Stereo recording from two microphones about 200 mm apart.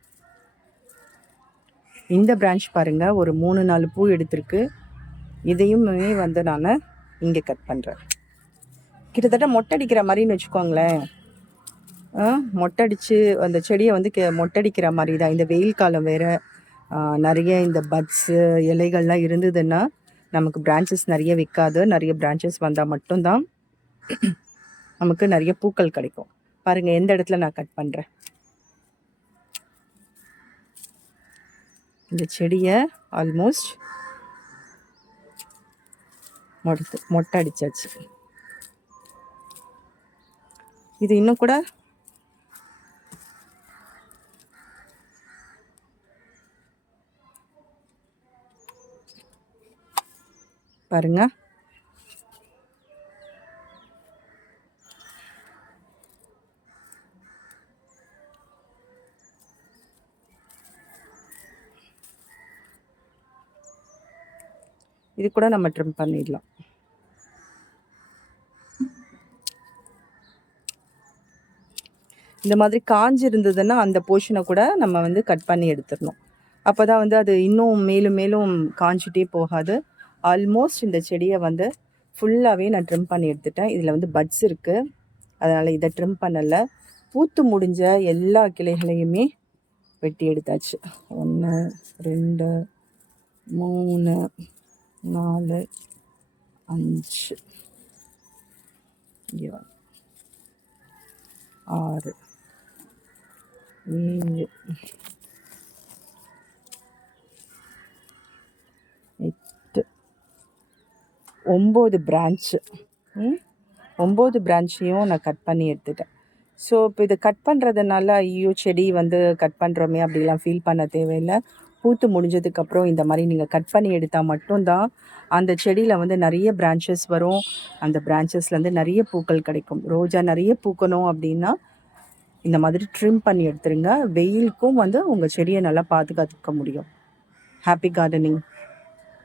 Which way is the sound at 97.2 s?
15° right (ahead or behind).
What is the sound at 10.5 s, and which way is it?
Speech, 10° right (ahead or behind).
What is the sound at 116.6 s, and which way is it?
Speech, 10° right (ahead or behind).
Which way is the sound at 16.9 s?
5° right (ahead or behind).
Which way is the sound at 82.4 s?
25° right (ahead or behind).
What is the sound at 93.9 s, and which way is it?
Speech, 35° right (ahead or behind).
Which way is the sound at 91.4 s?
15° right (ahead or behind).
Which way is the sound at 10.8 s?
35° right (ahead or behind).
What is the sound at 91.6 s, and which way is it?
Speech, 35° right (ahead or behind).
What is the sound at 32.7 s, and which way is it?
Speech, 35° right (ahead or behind).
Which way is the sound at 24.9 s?
10° right (ahead or behind).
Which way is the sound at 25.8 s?
40° right (ahead or behind).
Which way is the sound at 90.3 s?
30° right (ahead or behind).